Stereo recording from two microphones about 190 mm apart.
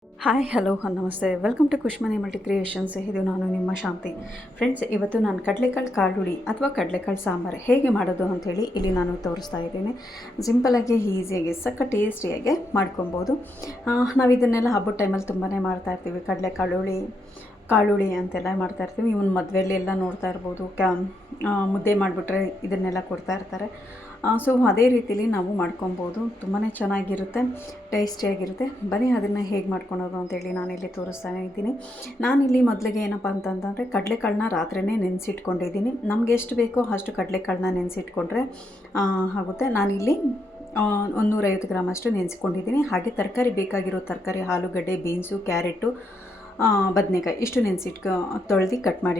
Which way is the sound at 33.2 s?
10° left (ahead or behind).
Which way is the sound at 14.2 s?
15° left (ahead or behind).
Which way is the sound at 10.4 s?
20° left (ahead or behind).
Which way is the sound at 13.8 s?
Centre (ahead or behind).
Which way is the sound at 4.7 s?
10° right (ahead or behind).